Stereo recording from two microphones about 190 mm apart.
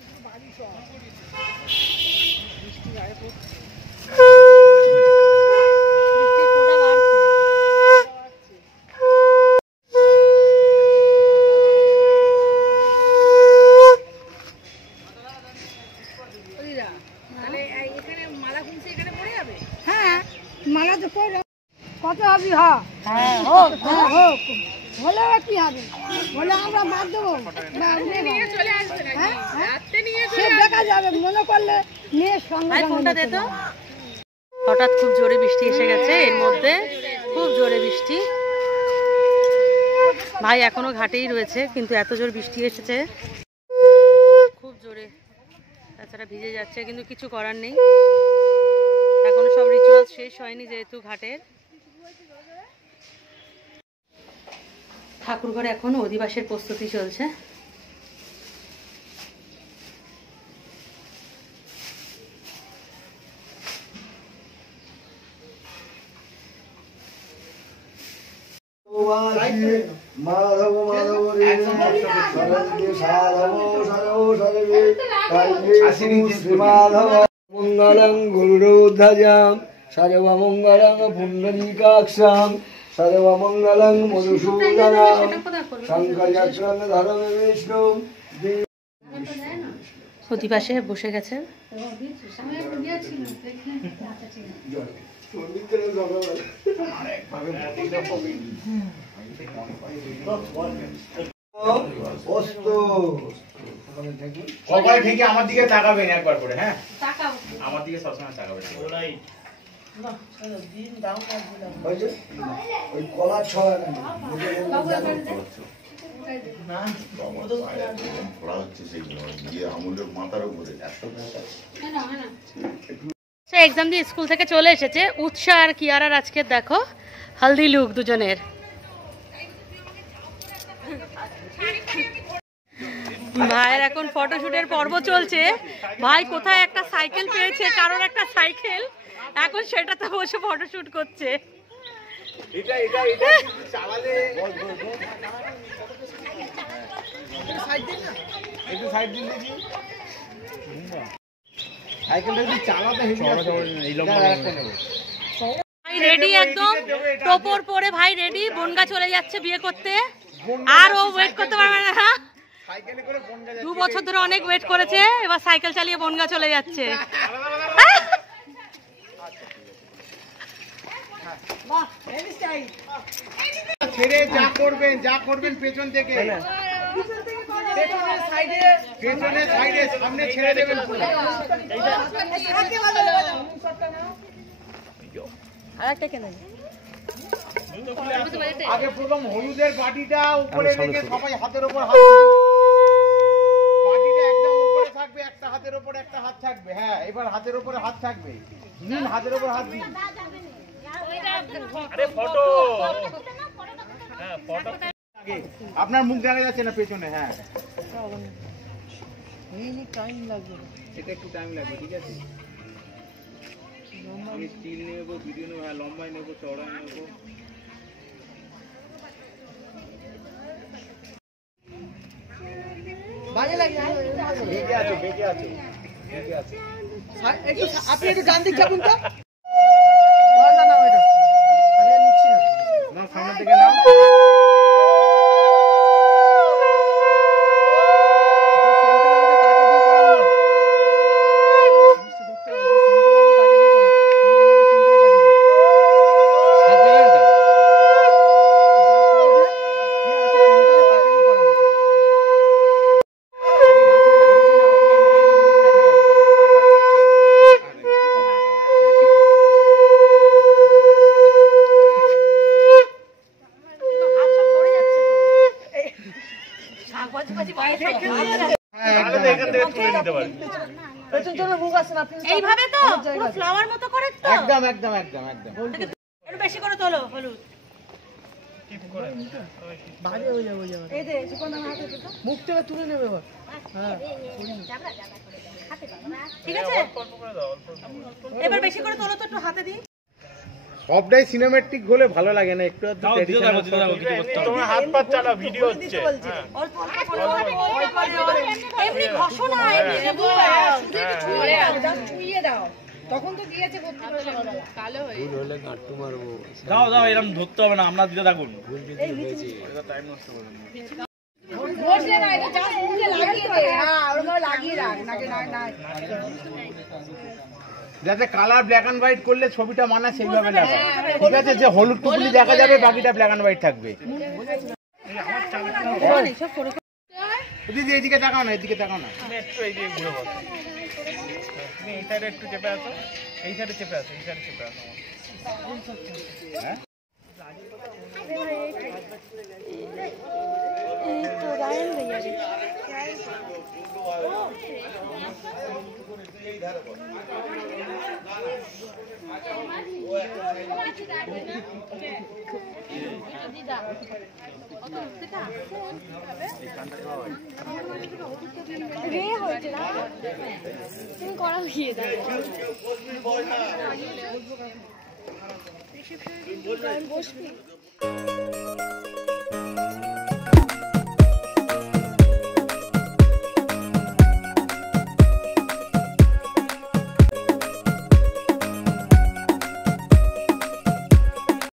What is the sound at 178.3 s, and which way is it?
Speech, 65° right (ahead or behind).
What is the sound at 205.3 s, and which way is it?
A man's voice, 40° right (ahead or behind).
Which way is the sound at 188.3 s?
50° right (ahead or behind).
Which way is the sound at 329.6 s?
Centre (ahead or behind).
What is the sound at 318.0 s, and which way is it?
A man's voice, 60° right (ahead or behind).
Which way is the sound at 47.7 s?
25° right (ahead or behind).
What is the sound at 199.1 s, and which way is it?
Speech, 20° right (ahead or behind).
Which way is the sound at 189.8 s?
45° right (ahead or behind).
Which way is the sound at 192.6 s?
35° left (ahead or behind).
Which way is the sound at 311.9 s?
40° left (ahead or behind).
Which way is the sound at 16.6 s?
60° left (ahead or behind).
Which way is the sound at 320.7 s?
35° left (ahead or behind).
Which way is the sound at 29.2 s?
45° left (ahead or behind).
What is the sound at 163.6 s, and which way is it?
Speech, 5° left (ahead or behind).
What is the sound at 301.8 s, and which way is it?
A woman's voice, 35° left (ahead or behind).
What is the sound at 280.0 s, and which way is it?
Speech, 70° right (ahead or behind).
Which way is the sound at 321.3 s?
45° right (ahead or behind).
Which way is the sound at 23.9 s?
25° left (ahead or behind).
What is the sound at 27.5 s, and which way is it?
Speech, 45° left (ahead or behind).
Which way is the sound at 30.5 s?
45° left (ahead or behind).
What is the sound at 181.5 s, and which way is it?
Speech, 70° right (ahead or behind).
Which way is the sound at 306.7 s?
65° right (ahead or behind).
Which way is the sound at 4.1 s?
15° left (ahead or behind).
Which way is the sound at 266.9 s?
10° right (ahead or behind).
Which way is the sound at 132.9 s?
5° left (ahead or behind).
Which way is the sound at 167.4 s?
5° left (ahead or behind).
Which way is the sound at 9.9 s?
25° left (ahead or behind).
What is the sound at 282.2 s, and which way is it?
Speech, 65° right (ahead or behind).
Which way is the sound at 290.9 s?
55° right (ahead or behind).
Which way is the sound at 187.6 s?
65° right (ahead or behind).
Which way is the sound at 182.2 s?
15° left (ahead or behind).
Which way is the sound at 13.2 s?
20° left (ahead or behind).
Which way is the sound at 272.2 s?
5° right (ahead or behind).